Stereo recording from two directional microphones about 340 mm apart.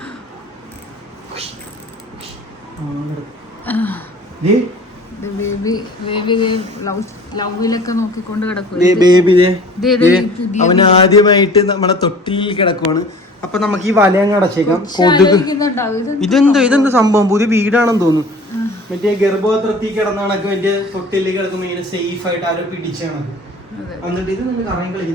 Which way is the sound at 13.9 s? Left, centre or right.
Centre.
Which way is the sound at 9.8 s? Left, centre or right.
Centre.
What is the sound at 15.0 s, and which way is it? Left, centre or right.
A woman's voice, centre.